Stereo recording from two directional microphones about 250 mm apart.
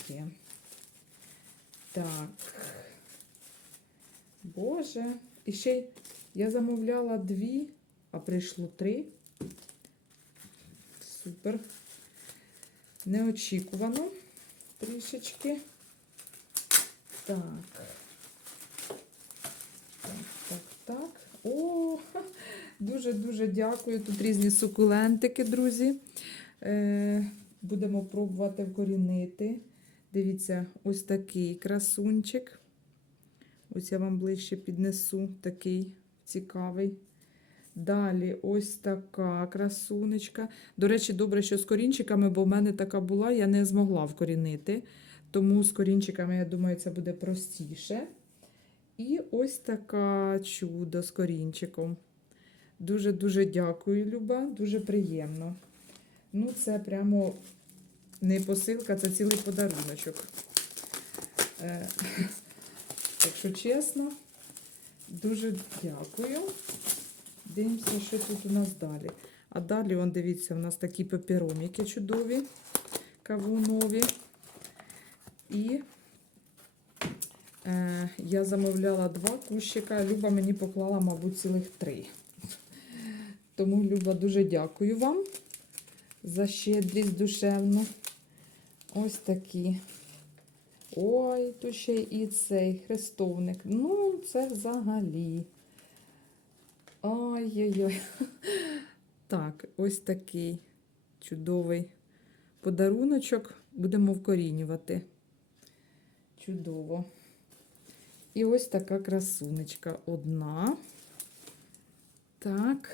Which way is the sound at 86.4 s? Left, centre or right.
Left.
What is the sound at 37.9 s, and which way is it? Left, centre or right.
Speech, left.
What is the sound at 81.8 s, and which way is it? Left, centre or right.
Speech, left.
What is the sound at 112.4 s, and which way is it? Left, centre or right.
Speech, left.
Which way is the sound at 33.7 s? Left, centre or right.
Left.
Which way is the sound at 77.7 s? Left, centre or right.
Left.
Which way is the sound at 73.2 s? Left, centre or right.
Left.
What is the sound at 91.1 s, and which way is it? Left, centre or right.
Speech, left.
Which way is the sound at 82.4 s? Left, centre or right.
Left.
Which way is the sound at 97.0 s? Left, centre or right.
Left.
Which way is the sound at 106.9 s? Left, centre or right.
Left.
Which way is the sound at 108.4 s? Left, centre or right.
Left.